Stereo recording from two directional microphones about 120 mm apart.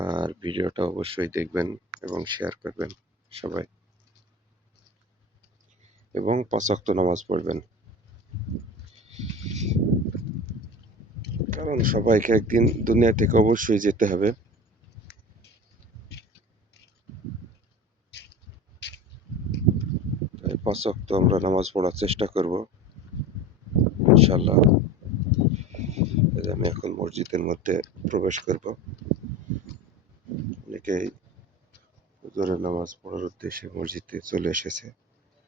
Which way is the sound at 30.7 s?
90° right.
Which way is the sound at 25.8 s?
70° right (ahead or behind).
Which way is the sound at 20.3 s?
55° right (ahead or behind).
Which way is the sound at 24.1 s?
55° right (ahead or behind).